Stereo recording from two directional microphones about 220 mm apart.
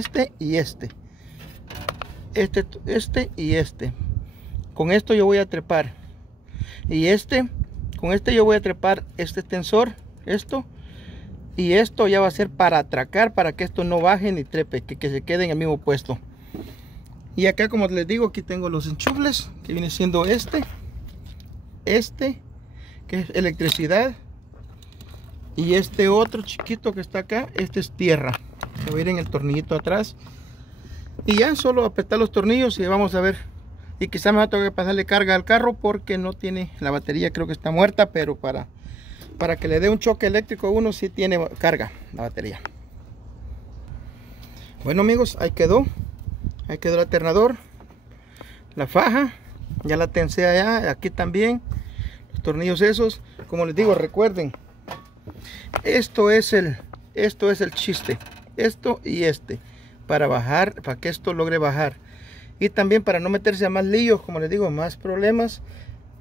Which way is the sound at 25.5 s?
10° right (ahead or behind).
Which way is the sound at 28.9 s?
10° right (ahead or behind).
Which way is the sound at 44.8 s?
20° right (ahead or behind).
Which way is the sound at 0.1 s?
5° right (ahead or behind).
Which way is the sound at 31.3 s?
15° right (ahead or behind).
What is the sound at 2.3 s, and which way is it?
Speech, centre (ahead or behind).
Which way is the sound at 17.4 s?
Centre (ahead or behind).